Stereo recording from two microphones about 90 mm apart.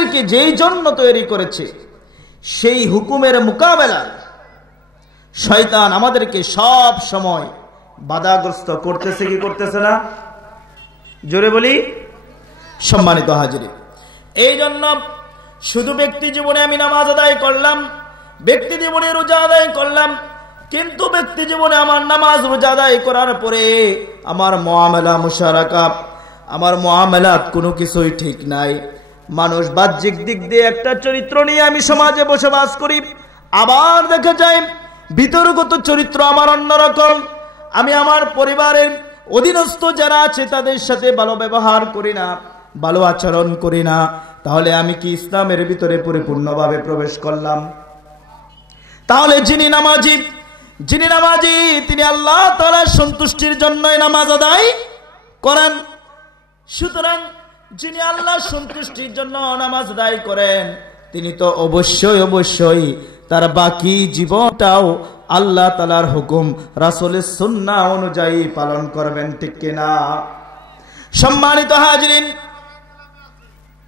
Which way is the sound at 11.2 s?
25° left (ahead or behind).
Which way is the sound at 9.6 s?
35° left (ahead or behind).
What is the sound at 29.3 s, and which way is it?
A man's voice, 45° left (ahead or behind).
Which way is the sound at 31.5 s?
35° left (ahead or behind).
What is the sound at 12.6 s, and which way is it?
A man's voice, 55° left (ahead or behind).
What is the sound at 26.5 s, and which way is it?
Speech, 45° left (ahead or behind).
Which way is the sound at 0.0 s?
50° left (ahead or behind).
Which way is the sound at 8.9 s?
10° left (ahead or behind).